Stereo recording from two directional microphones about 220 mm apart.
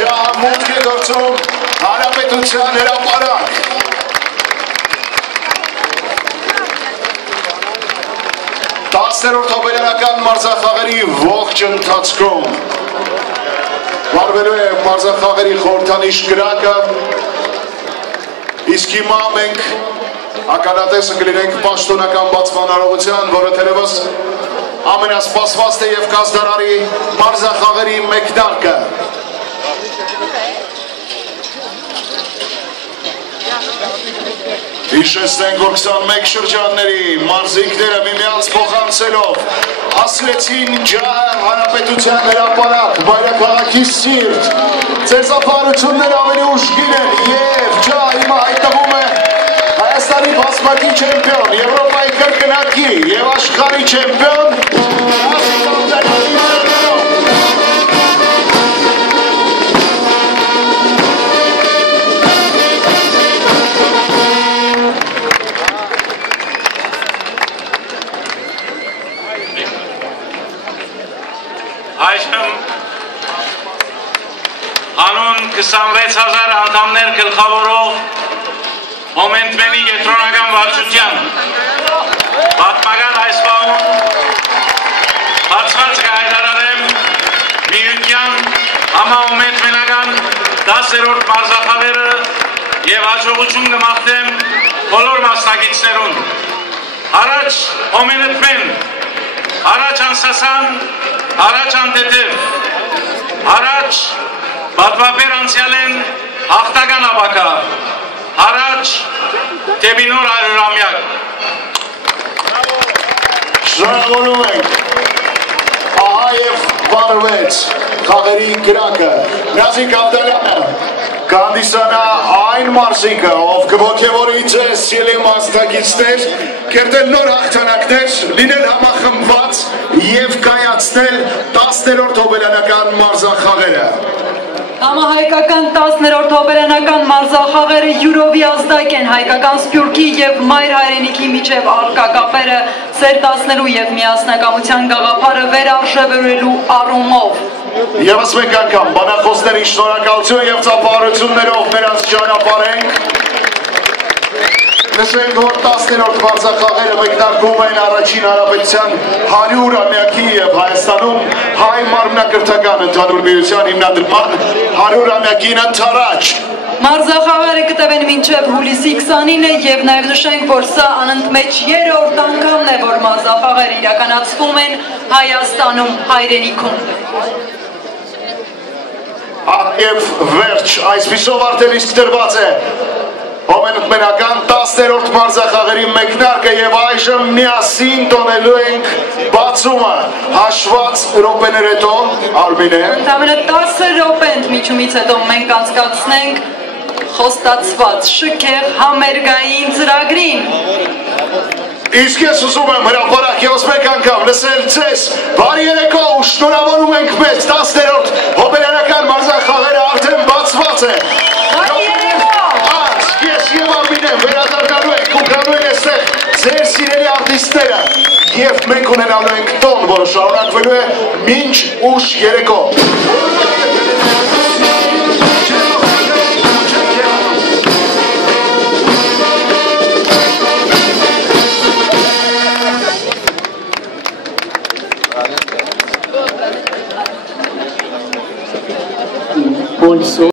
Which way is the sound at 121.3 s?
10° right (ahead or behind).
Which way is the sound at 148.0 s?
5° right (ahead or behind).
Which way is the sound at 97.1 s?
10° right (ahead or behind).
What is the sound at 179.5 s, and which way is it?
A man's voice, 5° right (ahead or behind).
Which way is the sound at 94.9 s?
10° right (ahead or behind).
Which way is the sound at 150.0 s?
5° right (ahead or behind).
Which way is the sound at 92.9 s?
10° right (ahead or behind).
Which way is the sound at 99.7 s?
10° right (ahead or behind).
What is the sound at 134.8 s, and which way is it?
A man's voice, 20° right (ahead or behind).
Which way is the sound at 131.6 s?
65° right (ahead or behind).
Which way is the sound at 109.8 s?
5° right (ahead or behind).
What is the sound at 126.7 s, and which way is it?
A man's voice, 50° right (ahead or behind).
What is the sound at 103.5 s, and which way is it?
A man's voice, 10° right (ahead or behind).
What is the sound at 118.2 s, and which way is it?
A man's voice, 25° right (ahead or behind).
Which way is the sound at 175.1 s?
5° right (ahead or behind).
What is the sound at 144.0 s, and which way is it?
A man's voice, centre (ahead or behind).